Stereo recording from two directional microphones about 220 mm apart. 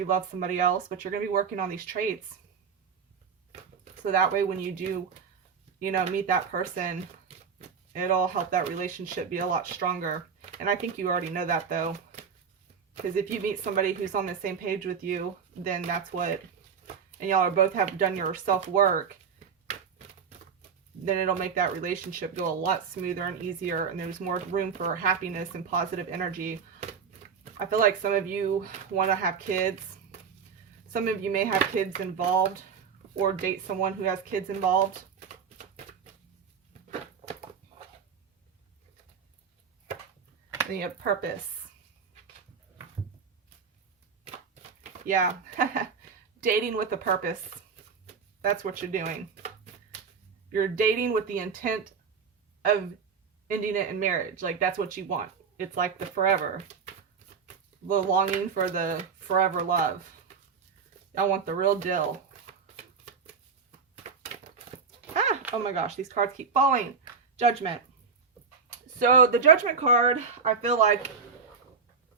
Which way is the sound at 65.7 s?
30° right (ahead or behind).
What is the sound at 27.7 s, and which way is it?
Speech, 40° right (ahead or behind).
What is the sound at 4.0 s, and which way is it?
A woman's voice, 40° right (ahead or behind).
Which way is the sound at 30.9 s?
40° right (ahead or behind).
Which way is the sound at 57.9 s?
40° right (ahead or behind).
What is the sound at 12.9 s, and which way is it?
A woman's voice, 40° right (ahead or behind).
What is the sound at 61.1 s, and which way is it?
Speech, 40° right (ahead or behind).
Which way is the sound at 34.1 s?
40° right (ahead or behind).